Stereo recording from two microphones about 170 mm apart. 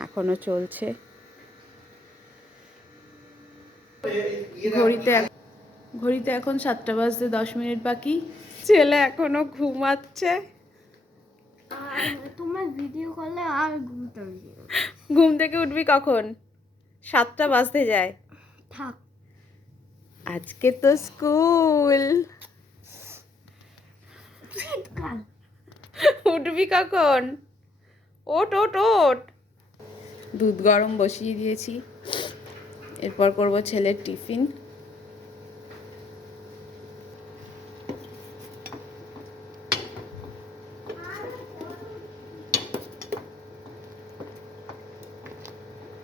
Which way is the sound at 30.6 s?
45° left (ahead or behind).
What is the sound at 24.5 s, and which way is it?
A woman's voice, 10° right (ahead or behind).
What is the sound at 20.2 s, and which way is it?
Speech, 10° left (ahead or behind).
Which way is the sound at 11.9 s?
5° left (ahead or behind).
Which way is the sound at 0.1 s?
10° right (ahead or behind).